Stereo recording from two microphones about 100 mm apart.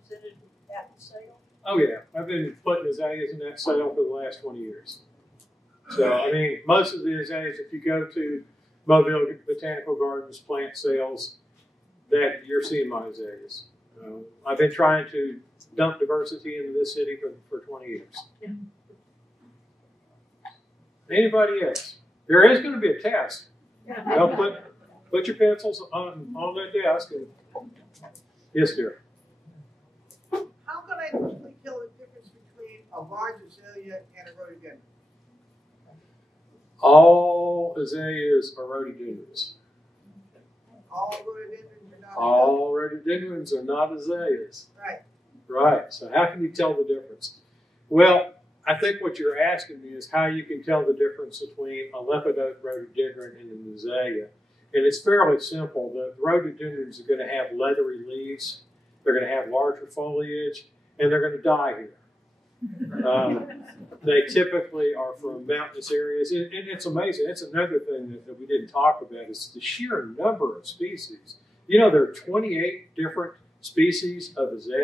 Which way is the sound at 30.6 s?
5° right (ahead or behind).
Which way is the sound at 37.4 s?
Centre (ahead or behind).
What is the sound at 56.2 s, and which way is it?
Speech, 5° left (ahead or behind).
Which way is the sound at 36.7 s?
Centre (ahead or behind).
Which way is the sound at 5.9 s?
Centre (ahead or behind).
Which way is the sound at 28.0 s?
25° left (ahead or behind).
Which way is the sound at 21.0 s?
5° left (ahead or behind).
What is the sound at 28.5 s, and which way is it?
Speech, centre (ahead or behind).